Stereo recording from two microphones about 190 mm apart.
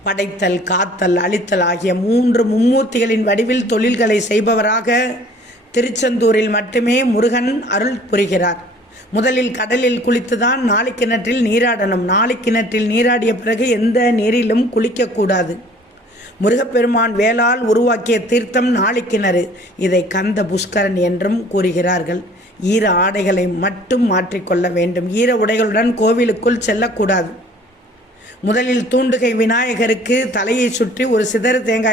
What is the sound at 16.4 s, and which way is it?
A woman's voice, 65° left (ahead or behind).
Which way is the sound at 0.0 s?
65° left (ahead or behind).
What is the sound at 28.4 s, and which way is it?
A man's voice, 70° left (ahead or behind).